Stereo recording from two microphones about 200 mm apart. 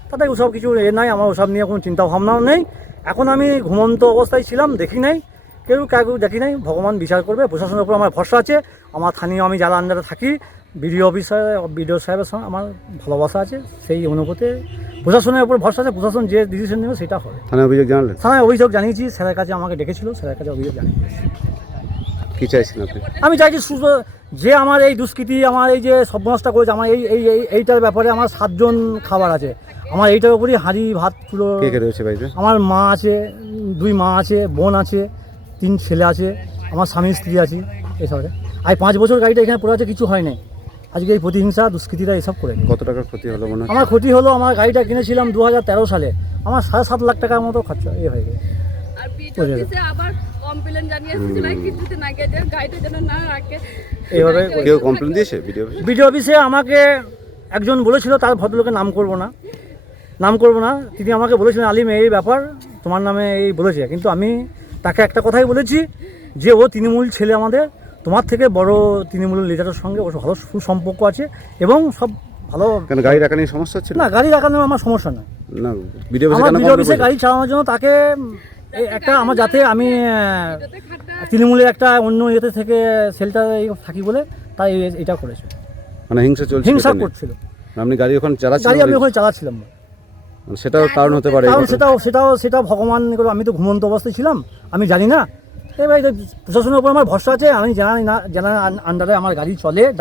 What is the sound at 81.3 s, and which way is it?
Speech, 10° right (ahead or behind).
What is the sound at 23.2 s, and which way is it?
A man's voice, 10° right (ahead or behind).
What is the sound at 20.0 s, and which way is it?
A man's voice, 10° right (ahead or behind).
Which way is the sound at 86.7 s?
10° right (ahead or behind).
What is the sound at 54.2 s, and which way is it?
Speech, 10° right (ahead or behind).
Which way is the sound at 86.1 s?
25° right (ahead or behind).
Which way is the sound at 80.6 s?
55° left (ahead or behind).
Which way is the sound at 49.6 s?
55° left (ahead or behind).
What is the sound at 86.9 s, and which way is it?
Speech, 20° right (ahead or behind).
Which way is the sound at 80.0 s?
10° right (ahead or behind).